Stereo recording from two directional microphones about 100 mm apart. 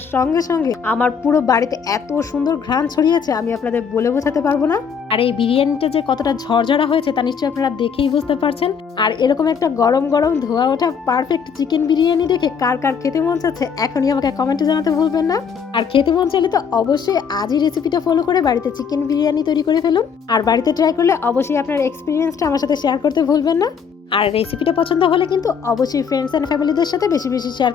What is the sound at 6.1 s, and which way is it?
Speech, 45° left (ahead or behind).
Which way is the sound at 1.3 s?
30° left (ahead or behind).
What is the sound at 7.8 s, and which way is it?
Speech, 65° left (ahead or behind).